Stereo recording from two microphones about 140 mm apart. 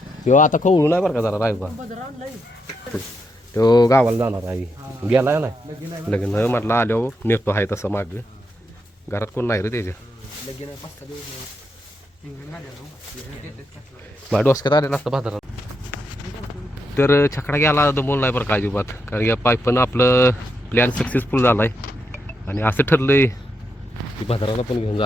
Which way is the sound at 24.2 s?
45° left (ahead or behind).